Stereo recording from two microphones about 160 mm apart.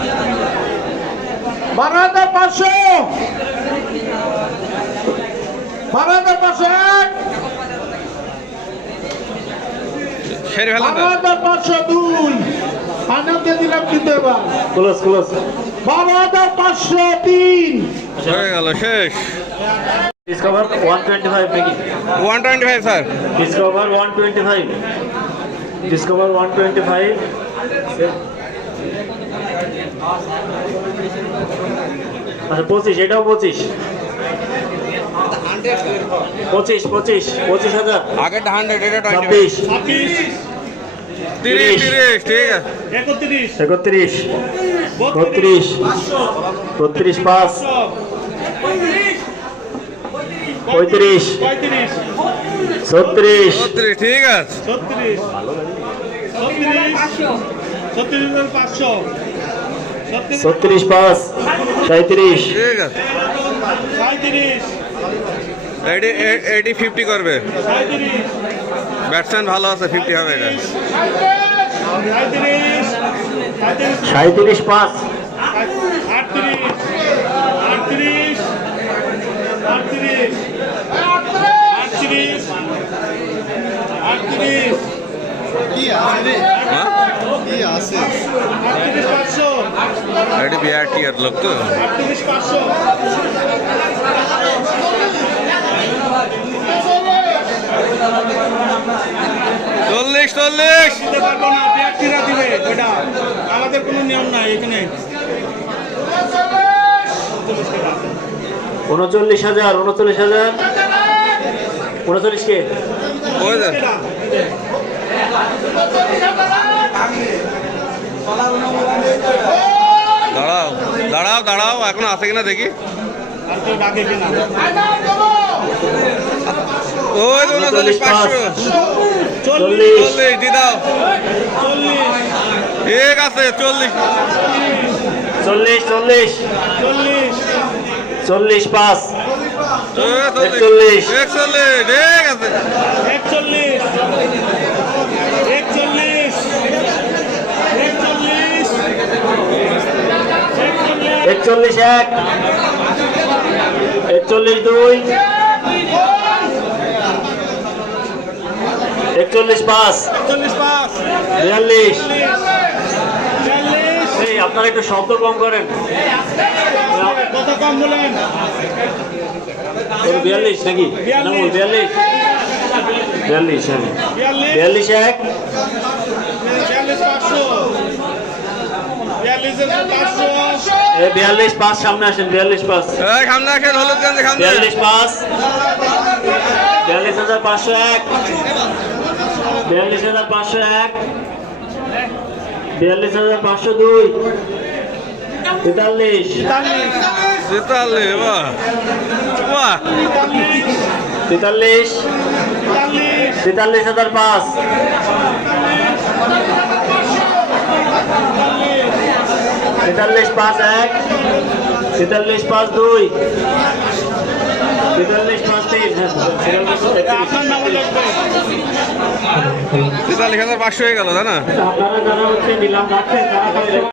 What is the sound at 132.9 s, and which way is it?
A man's voice, 10° left (ahead or behind).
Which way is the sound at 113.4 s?
15° left (ahead or behind).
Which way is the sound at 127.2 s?
20° left (ahead or behind).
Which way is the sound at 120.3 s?
20° left (ahead or behind).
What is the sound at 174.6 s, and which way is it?
A man's voice, 30° left (ahead or behind).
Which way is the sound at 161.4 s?
35° left (ahead or behind).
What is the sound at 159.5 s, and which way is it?
A man's voice, 30° left (ahead or behind).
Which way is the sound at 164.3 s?
30° left (ahead or behind).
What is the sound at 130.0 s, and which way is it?
A man's voice, 15° left (ahead or behind).